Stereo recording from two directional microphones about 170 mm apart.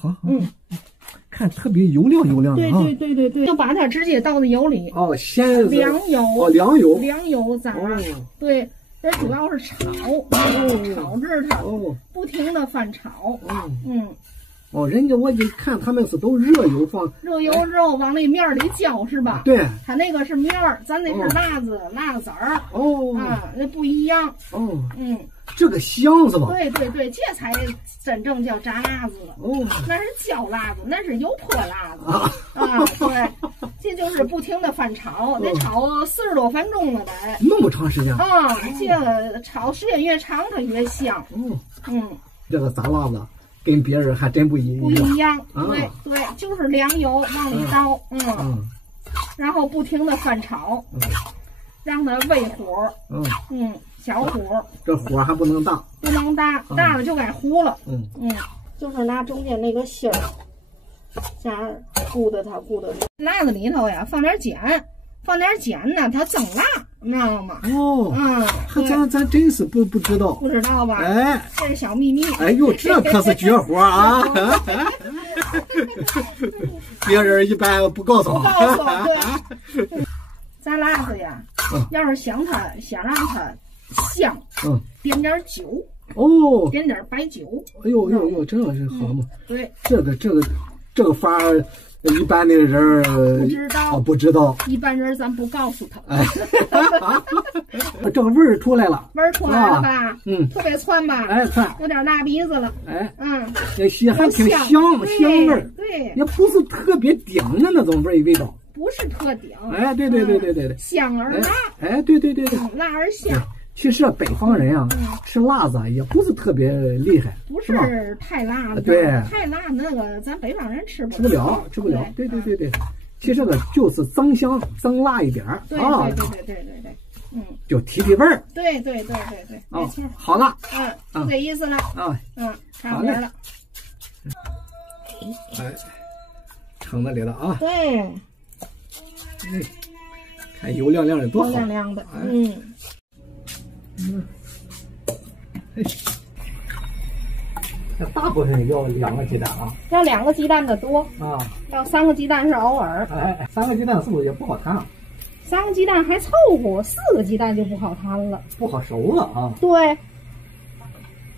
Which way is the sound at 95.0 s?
90° right.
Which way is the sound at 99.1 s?
65° right (ahead or behind).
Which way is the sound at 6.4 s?
10° right (ahead or behind).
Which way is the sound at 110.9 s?
60° right (ahead or behind).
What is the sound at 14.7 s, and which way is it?
Speech, 10° right (ahead or behind).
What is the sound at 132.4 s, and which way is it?
Speech, 60° right (ahead or behind).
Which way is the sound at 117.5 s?
65° right (ahead or behind).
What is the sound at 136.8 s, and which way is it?
Speech, centre (ahead or behind).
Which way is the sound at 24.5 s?
15° right (ahead or behind).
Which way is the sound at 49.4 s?
90° right.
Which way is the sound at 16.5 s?
Centre (ahead or behind).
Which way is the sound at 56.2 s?
70° right (ahead or behind).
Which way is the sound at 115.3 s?
20° right (ahead or behind).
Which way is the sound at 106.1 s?
15° right (ahead or behind).